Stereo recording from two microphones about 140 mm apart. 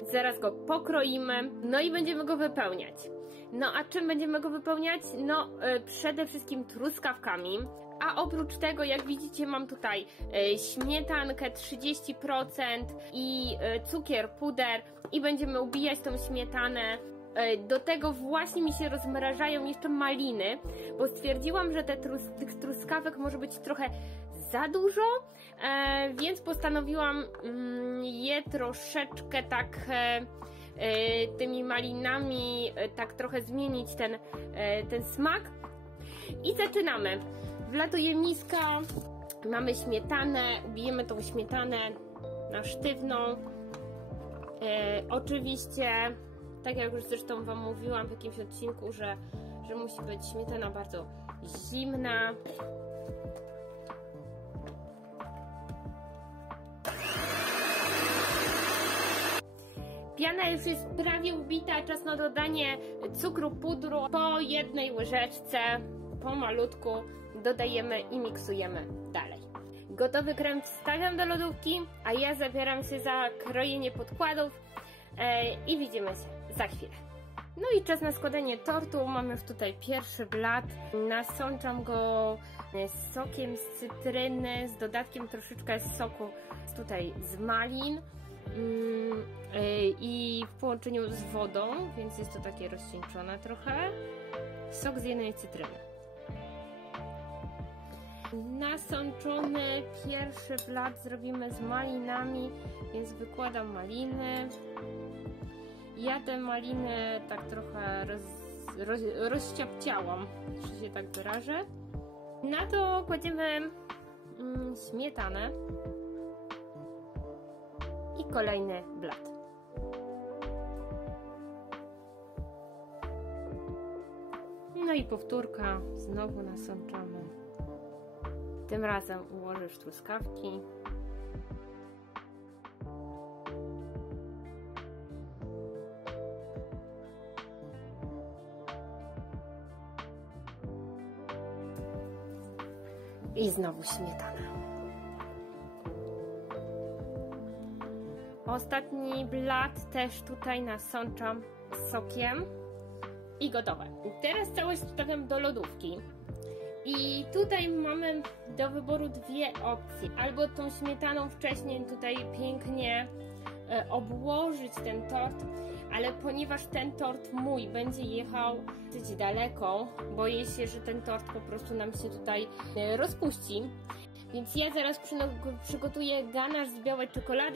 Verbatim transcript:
Zaraz go pokroimy, no i będziemy go wypełniać. No a czym będziemy go wypełniać? No yy, przede wszystkim truskawkami. A oprócz tego, jak widzicie, mam tutaj y, śmietankę trzydzieści procent i y, cukier, puder i będziemy ubijać tą śmietanę. Y, do tego właśnie mi się rozmrażają jeszcze maliny, bo stwierdziłam, że te trus tych truskawek może być trochę za dużo, e, więc postanowiłam mm, je troszeczkę tak... E, tymi malinami tak trochę zmienić ten, ten smak. I zaczynamy. Wlatuję miska, mamy śmietanę, ubijemy tą śmietanę na sztywno. E, oczywiście, tak jak już zresztą Wam mówiłam w jakimś odcinku, że, że musi być śmietana bardzo zimna. Piana już jest prawie ubita, czas na dodanie cukru, pudru. Po jednej łyżeczce, po malutku dodajemy i miksujemy dalej. Gotowy krem wstawiam do lodówki, a ja zabieram się za krojenie podkładów e, i widzimy się za chwilę. No i czas na składanie tortu. Mam już tutaj pierwszy blat. Nasączam go z sokiem z cytryny, z dodatkiem troszeczkę soku tutaj z malin. I w połączeniu z wodą, więc jest to takie rozcieńczone trochę. Sok z jednej cytryny. Nasączony pierwszy blat zrobimy z malinami, więc wykładam maliny. Ja te maliny tak trochę roz, roz, rozściapciałam, że się tak wyrażę. Na to kładziemy mm, śmietanę. I kolejny blat. No i powtórka, znowu nasączamy. Tym razem ułożysz truskawki. I znowu śmietana. Ostatni blat też tutaj nasączam sokiem i gotowe. Teraz całość wstawiam do lodówki i tutaj mamy do wyboru dwie opcje. Albo tą śmietaną wcześniej tutaj pięknie e, obłożyć ten tort, ale ponieważ ten tort mój będzie jechał dosyć daleko, boję się, że ten tort po prostu nam się tutaj e, rozpuści. Więc ja zaraz przygotuję ganasz z białej czekolady.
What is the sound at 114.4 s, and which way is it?
Music, 30° right (ahead or behind).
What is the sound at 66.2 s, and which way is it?
A woman's voice, 35° right (ahead or behind).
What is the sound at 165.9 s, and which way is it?
Speech, 65° right (ahead or behind).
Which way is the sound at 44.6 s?
50° right (ahead or behind).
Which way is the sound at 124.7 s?
90° right.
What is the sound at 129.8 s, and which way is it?
Speech, 40° left (ahead or behind).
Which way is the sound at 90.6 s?
85° right.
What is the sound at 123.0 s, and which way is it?
Music, centre (ahead or behind).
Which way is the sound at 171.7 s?
40° right (ahead or behind).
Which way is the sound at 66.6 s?
45° right (ahead or behind).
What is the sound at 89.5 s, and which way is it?
Music, 75° right (ahead or behind).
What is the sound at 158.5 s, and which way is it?
Speech, 45° right (ahead or behind).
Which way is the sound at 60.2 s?
15° right (ahead or behind).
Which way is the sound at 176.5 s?
50° right (ahead or behind).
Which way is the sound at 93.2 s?
80° right.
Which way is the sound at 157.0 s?
70° right (ahead or behind).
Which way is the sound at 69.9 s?
20° right (ahead or behind).